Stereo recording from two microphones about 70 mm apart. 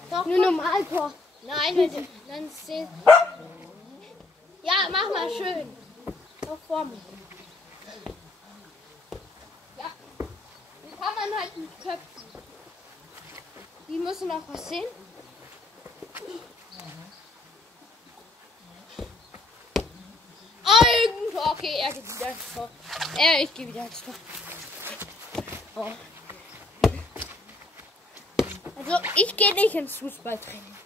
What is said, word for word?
Doch, nur Normaltor. Nein, wenn du, dann sehen. Ja, mach mal schön. Doch vor mir. Ja. Die kann man halt mit Köpfen. Die müssen noch was sehen. Eigentor. Okay, er geht wieder ins Tor. Er, ich gehe wieder ins Tor. Oh. Also, ich gehe nicht ins Fußballtraining.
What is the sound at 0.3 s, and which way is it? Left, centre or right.
Speech, centre.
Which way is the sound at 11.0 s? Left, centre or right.
Centre.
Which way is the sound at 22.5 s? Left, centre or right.
Centre.